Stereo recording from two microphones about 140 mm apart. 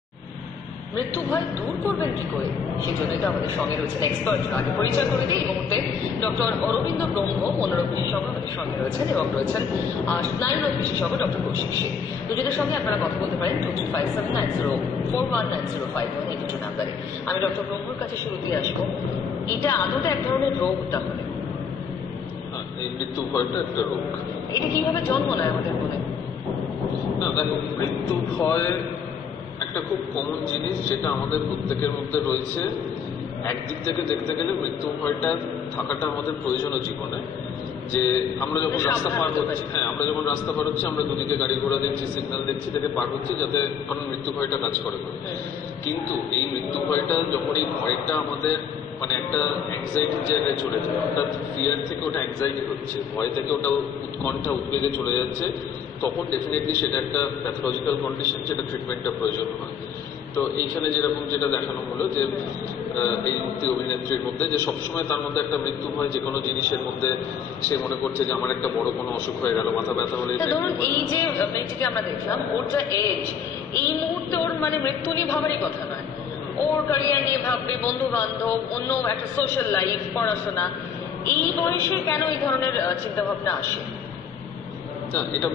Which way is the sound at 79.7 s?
15° left (ahead or behind).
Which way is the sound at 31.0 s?
15° left (ahead or behind).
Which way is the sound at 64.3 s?
10° left (ahead or behind).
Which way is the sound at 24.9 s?
20° left (ahead or behind).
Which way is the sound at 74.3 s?
15° left (ahead or behind).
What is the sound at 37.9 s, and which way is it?
A man's voice, 20° left (ahead or behind).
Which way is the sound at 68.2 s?
15° left (ahead or behind).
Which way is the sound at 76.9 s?
15° left (ahead or behind).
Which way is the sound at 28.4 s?
20° left (ahead or behind).